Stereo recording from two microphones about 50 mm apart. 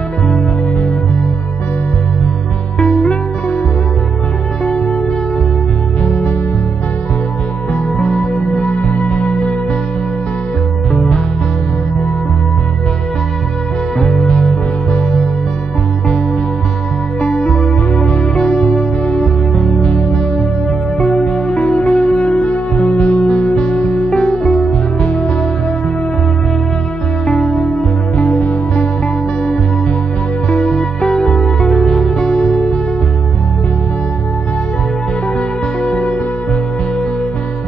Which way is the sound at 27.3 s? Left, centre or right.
Centre.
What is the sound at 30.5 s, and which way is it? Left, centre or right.
Music, left.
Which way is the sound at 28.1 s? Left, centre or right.
Left.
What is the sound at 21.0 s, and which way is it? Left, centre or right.
Music, centre.